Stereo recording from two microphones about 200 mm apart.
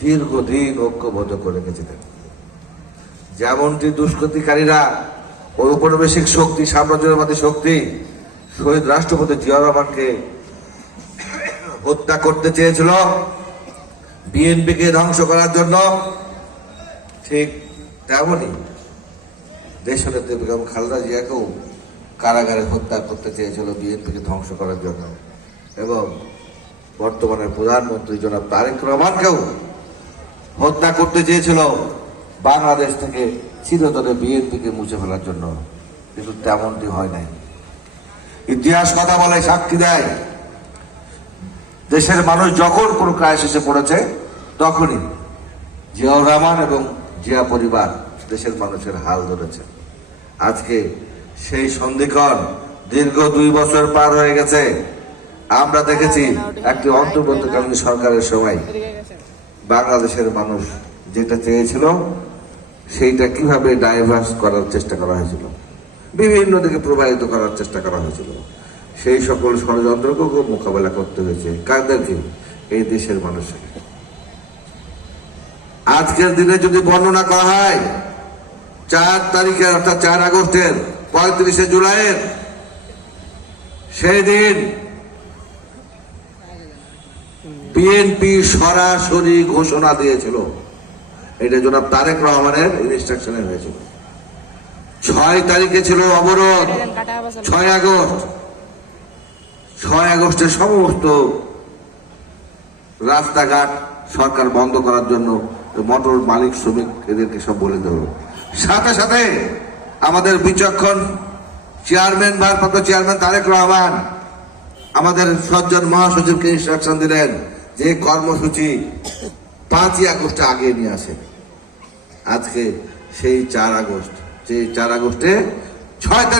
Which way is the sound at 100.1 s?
30° left (ahead or behind).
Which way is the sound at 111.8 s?
60° left (ahead or behind).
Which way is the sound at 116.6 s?
55° left (ahead or behind).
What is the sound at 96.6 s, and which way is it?
A man's voice, 30° left (ahead or behind).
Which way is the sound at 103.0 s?
55° left (ahead or behind).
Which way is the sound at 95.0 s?
55° left (ahead or behind).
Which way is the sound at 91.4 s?
55° left (ahead or behind).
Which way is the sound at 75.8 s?
55° left (ahead or behind).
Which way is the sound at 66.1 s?
55° left (ahead or behind).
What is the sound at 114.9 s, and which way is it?
A man's voice, 65° left (ahead or behind).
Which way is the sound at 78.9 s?
55° left (ahead or behind).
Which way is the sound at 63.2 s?
55° left (ahead or behind).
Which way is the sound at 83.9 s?
55° left (ahead or behind).